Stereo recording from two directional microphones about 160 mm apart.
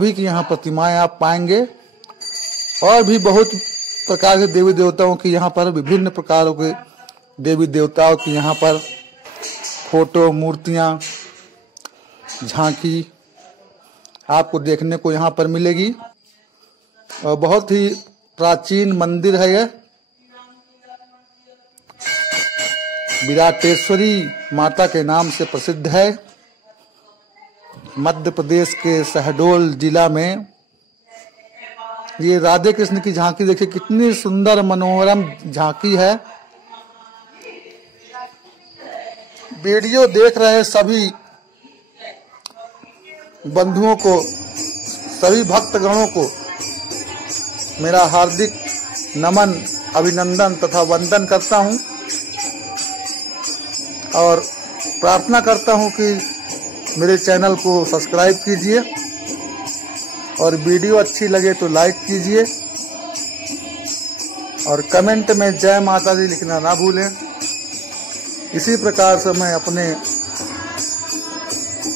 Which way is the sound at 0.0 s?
30° right (ahead or behind).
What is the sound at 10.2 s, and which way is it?
Speech, 25° right (ahead or behind).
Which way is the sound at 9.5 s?
20° right (ahead or behind).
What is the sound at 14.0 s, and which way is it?
A man's voice, 30° right (ahead or behind).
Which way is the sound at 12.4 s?
30° right (ahead or behind).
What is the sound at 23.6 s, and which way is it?
Speech, 20° right (ahead or behind).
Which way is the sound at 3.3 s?
20° right (ahead or behind).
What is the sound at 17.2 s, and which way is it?
Speech, 25° right (ahead or behind).